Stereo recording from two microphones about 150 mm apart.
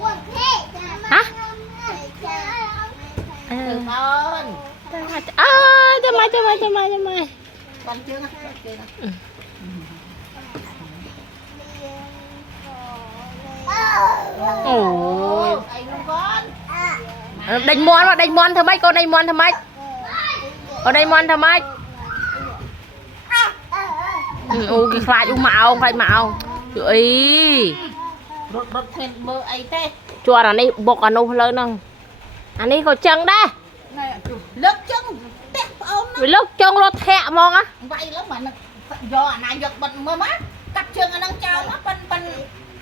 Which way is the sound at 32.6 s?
15° right (ahead or behind).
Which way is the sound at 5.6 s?
35° left (ahead or behind).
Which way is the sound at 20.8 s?
15° left (ahead or behind).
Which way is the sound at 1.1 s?
5° left (ahead or behind).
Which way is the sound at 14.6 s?
15° left (ahead or behind).